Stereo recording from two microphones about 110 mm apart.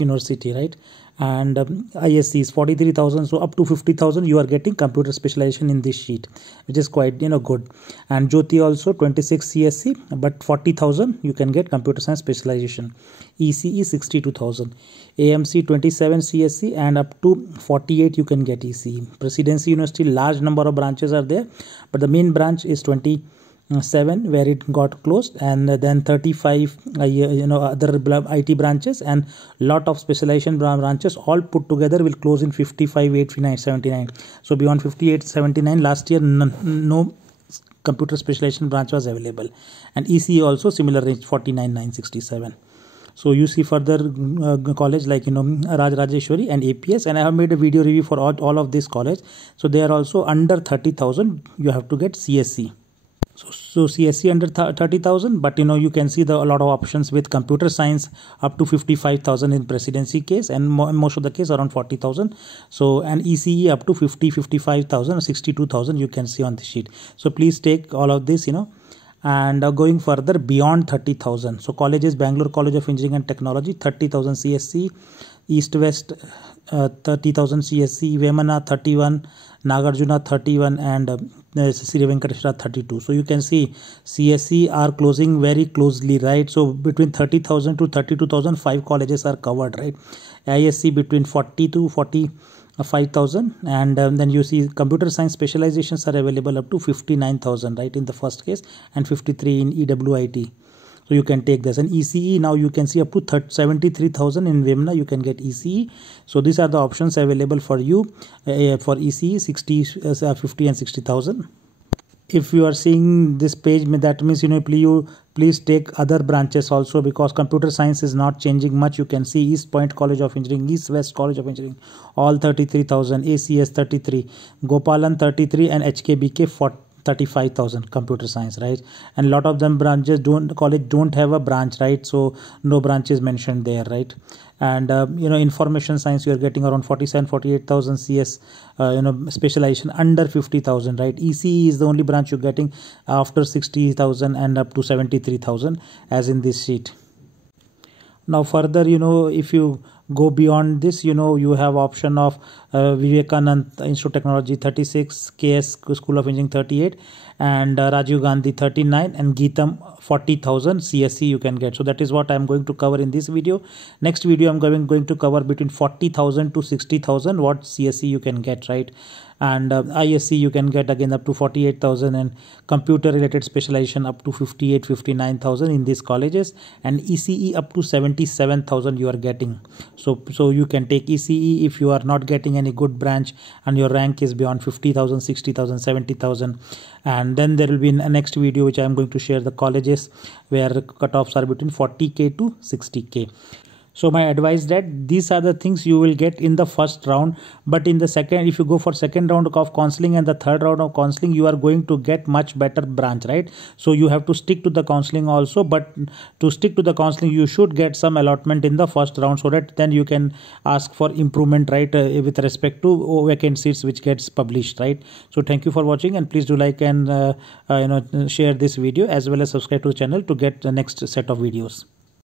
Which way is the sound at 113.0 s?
30° right (ahead or behind).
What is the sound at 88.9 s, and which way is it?
Speech, 40° right (ahead or behind).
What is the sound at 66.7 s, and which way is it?
Speech, 50° right (ahead or behind).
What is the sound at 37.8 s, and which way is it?
Speech, 45° right (ahead or behind).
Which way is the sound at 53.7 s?
50° right (ahead or behind).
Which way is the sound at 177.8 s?
50° right (ahead or behind).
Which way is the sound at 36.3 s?
30° right (ahead or behind).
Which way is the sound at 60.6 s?
35° right (ahead or behind).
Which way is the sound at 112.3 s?
50° right (ahead or behind).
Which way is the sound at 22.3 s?
40° right (ahead or behind).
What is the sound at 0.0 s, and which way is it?
Speech, 40° right (ahead or behind).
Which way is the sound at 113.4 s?
45° right (ahead or behind).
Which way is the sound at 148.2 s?
45° right (ahead or behind).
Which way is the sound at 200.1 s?
55° right (ahead or behind).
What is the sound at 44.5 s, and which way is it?
A man's voice, 40° right (ahead or behind).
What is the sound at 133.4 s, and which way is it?
A man's voice, 45° right (ahead or behind).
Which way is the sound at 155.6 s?
45° right (ahead or behind).